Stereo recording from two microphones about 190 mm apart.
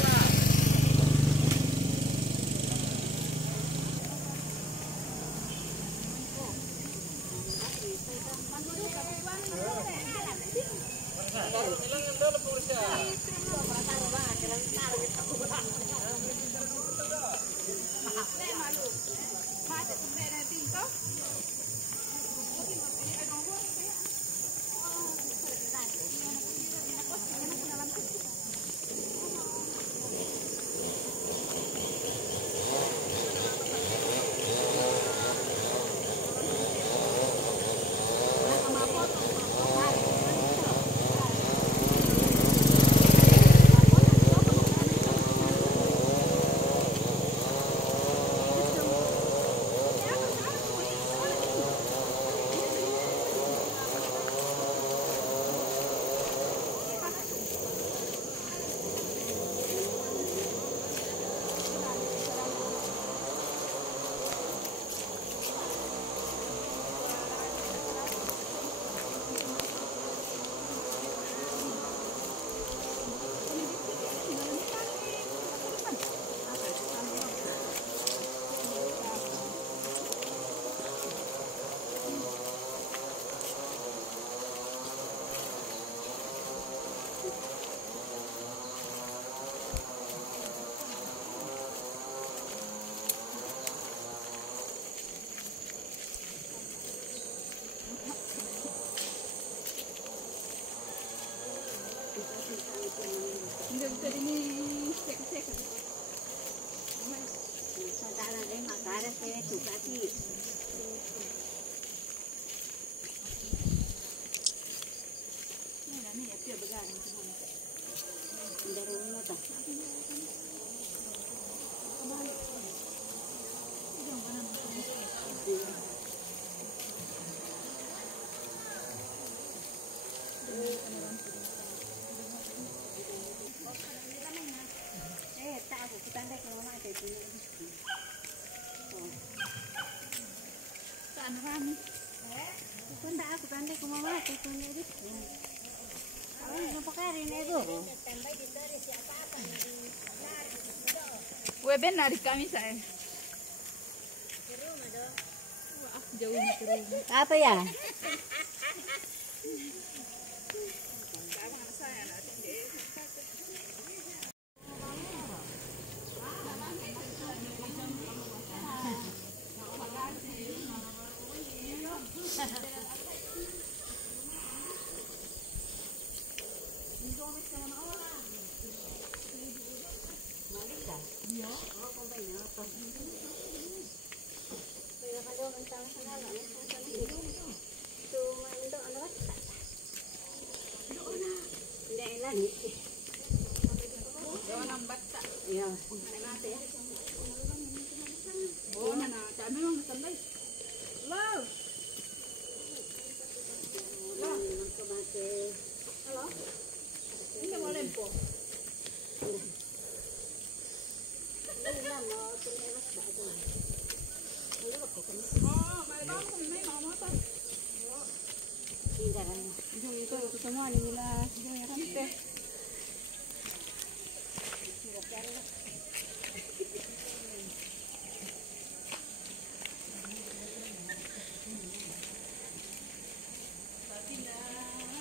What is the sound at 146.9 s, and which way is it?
Speech, 35° right (ahead or behind).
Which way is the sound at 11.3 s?
25° right (ahead or behind).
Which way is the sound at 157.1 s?
15° right (ahead or behind).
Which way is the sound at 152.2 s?
35° left (ahead or behind).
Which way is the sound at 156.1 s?
55° left (ahead or behind).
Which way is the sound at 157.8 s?
55° left (ahead or behind).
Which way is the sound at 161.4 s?
45° left (ahead or behind).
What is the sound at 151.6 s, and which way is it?
Speech, 5° left (ahead or behind).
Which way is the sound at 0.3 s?
45° left (ahead or behind).